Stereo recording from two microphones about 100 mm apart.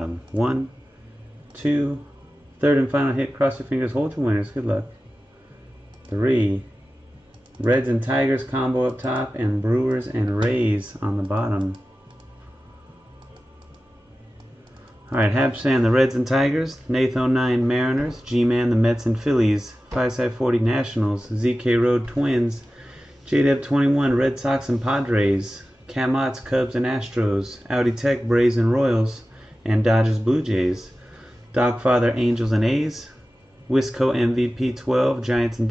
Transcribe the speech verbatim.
Um, one, two, third and final hit. Cross your fingers, hold your winners. Good luck. Three, Reds and Tigers combo up top, and Brewers and Rays on the bottom. Alright, Habsan, the Reds and Tigers. Nath oh nine, Mariners. G-Man, the Mets and Phillies. five side forty, Nationals. Z K Road, Twins. J Deb twenty-one, Red Sox and Padres. Camot's, Cubs and Astros. Audi Tech, Braves and Royals. And Dodgers, Blue Jays. Dogfather, Angels and A's. Wisco M V P twelve, Giants and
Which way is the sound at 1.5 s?
15° right (ahead or behind).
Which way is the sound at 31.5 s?
10° right (ahead or behind).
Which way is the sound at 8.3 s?
20° right (ahead or behind).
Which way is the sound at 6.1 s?
15° right (ahead or behind).